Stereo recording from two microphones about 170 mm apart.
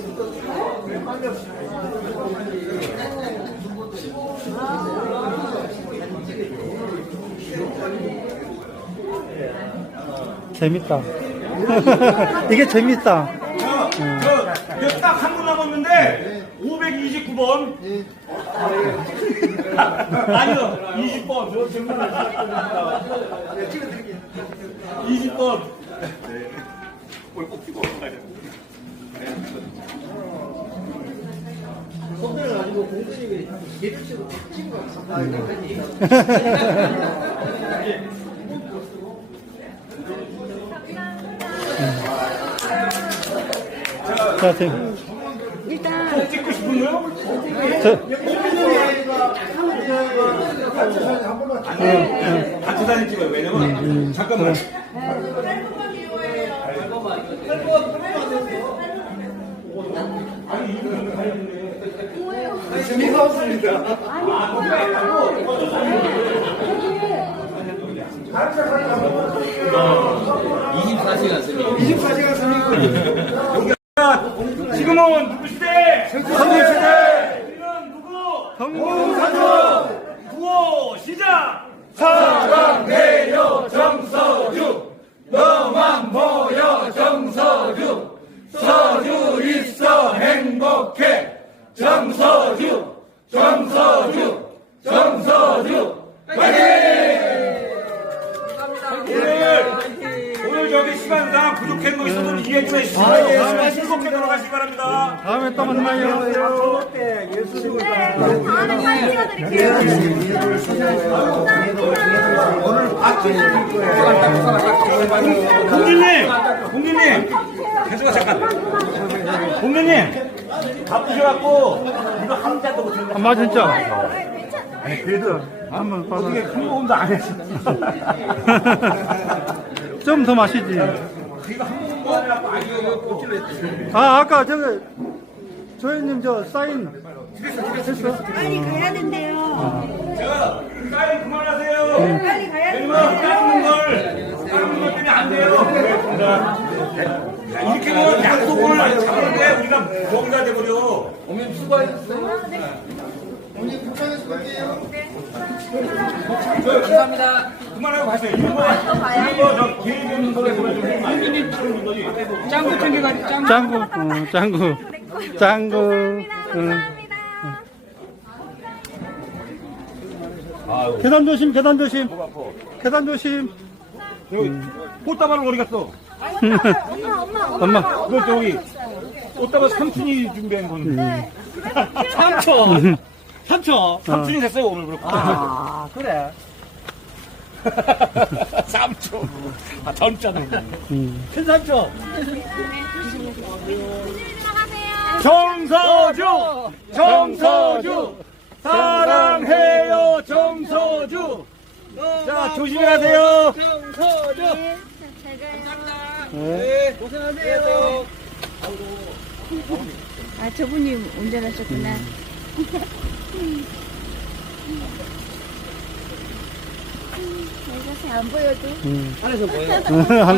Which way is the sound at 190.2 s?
60° left (ahead or behind).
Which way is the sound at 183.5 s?
45° left (ahead or behind).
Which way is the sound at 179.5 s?
80° right.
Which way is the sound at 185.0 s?
Centre (ahead or behind).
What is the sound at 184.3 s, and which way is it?
Speech, 25° right (ahead or behind).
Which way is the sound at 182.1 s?
65° left (ahead or behind).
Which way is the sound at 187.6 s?
40° right (ahead or behind).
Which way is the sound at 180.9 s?
15° right (ahead or behind).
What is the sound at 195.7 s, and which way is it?
Speech, 10° right (ahead or behind).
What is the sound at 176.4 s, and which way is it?
Speech, 5° left (ahead or behind).